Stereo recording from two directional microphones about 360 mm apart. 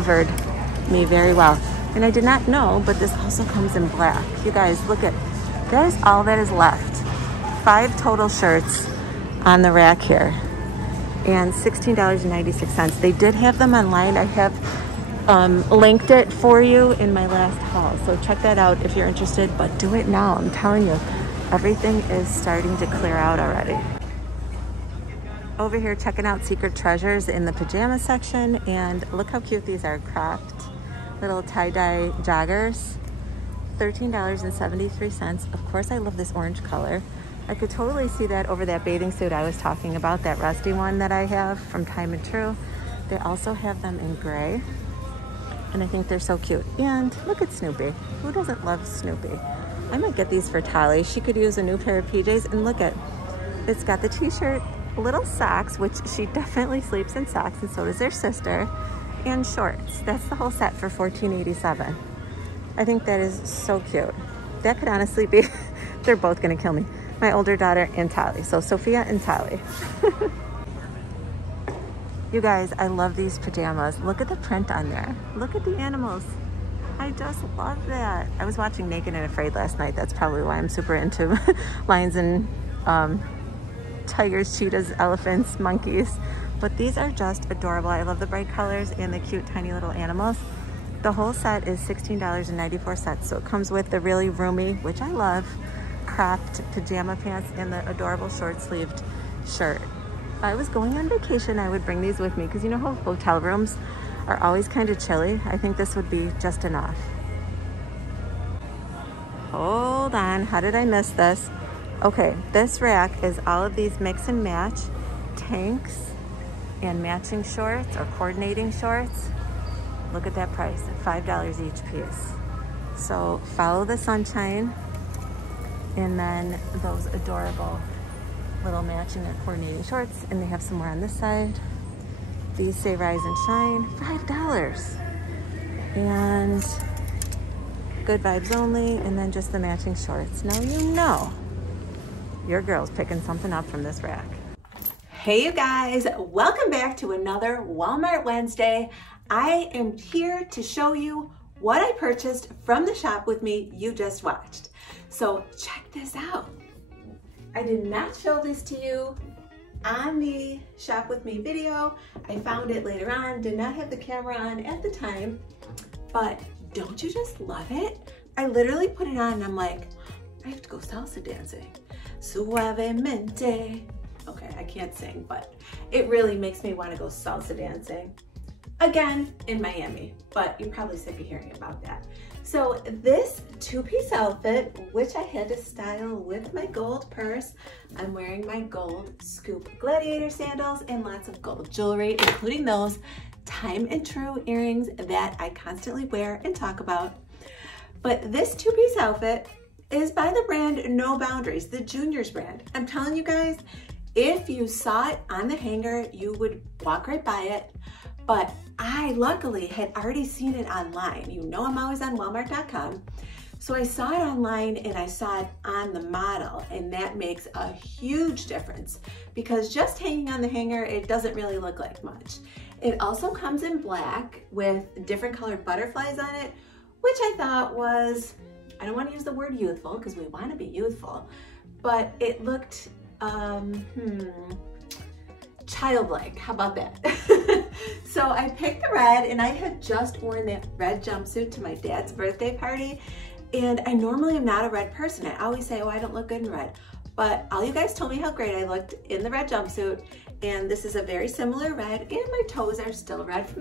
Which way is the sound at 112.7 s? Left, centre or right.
Centre.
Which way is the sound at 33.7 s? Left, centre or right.
Centre.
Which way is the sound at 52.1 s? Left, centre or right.
Centre.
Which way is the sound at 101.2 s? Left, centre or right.
Centre.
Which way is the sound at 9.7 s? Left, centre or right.
Centre.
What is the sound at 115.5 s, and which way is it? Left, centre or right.
Speech, centre.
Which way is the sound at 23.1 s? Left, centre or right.
Centre.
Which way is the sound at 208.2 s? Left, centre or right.
Centre.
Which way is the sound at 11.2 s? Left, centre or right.
Centre.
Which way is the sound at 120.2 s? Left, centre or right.
Centre.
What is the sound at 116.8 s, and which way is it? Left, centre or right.
A woman's voice, centre.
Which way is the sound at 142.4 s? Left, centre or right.
Centre.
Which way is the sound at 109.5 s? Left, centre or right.
Centre.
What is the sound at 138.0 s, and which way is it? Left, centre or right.
A woman's voice, centre.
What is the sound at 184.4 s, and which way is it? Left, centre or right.
Speech, centre.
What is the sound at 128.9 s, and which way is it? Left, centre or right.
A woman's voice, centre.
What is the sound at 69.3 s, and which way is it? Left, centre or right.
Speech, centre.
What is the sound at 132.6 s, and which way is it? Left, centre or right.
A woman's voice, centre.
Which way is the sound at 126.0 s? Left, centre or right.
Centre.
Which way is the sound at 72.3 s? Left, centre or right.
Centre.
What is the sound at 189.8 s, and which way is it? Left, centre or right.
Speech, centre.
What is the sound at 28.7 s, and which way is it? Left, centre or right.
Speech, centre.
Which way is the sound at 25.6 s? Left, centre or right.
Centre.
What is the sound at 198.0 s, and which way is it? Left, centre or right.
Speech, centre.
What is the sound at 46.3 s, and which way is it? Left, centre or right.
Speech, centre.